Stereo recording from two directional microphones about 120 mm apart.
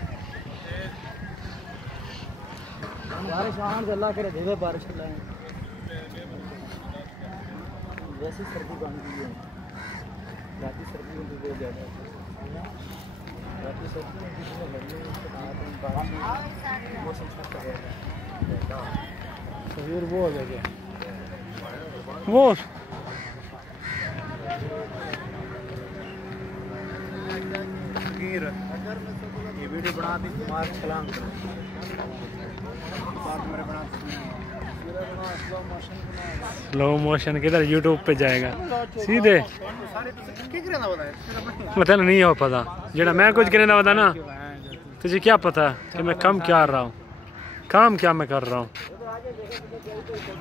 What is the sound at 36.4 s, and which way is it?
A man's voice, 10° right (ahead or behind).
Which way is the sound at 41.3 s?
10° right (ahead or behind).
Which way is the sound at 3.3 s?
25° right (ahead or behind).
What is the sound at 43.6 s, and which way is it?
Speech, 5° left (ahead or behind).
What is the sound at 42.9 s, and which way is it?
A man's voice, 15° right (ahead or behind).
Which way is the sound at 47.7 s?
15° right (ahead or behind).